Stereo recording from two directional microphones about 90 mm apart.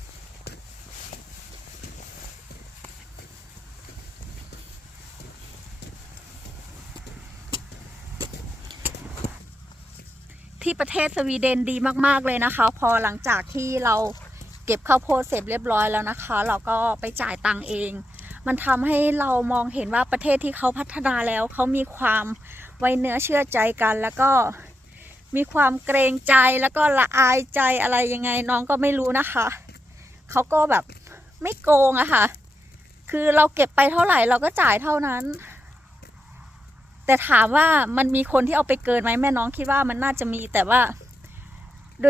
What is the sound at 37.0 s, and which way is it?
Speech, 25° right (ahead or behind).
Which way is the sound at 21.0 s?
20° right (ahead or behind).